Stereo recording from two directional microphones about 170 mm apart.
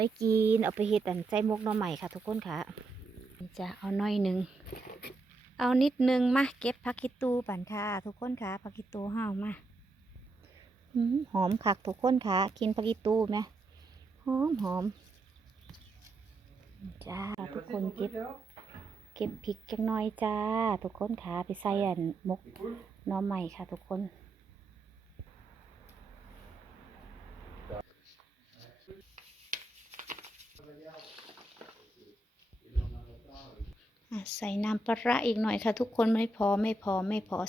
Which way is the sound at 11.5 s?
20° right (ahead or behind).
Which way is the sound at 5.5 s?
Centre (ahead or behind).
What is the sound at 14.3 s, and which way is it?
Speech, 10° right (ahead or behind).